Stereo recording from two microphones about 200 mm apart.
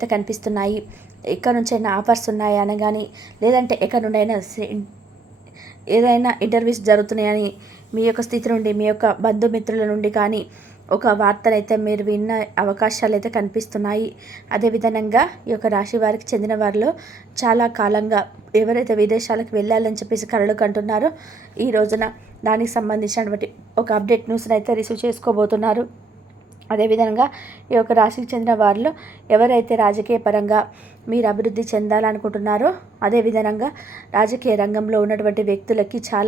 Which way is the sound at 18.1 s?
15° right (ahead or behind).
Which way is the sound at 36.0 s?
15° right (ahead or behind).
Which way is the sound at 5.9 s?
15° right (ahead or behind).